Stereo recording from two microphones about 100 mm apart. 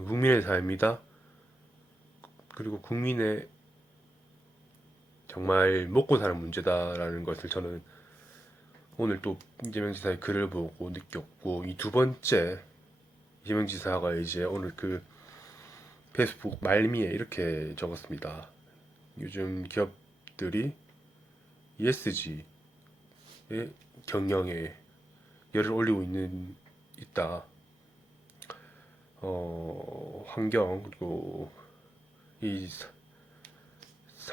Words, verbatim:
국민의 사회입니다. 그리고 국민의 정말 먹고 사는 문제다라는 것을 저는 오늘 또 이재명 지사의 글을 보고 느꼈고, 이 두 번째 이재명 지사가 이제 오늘 그 페이스북 말미에 이렇게 적었습니다. 요즘 기업들이 이에스지의 경영에 열을 올리고 있는 있다. 어, 환경 그리고 이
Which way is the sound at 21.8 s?
25° left (ahead or behind).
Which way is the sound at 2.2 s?
20° left (ahead or behind).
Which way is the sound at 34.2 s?
25° left (ahead or behind).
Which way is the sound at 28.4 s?
20° left (ahead or behind).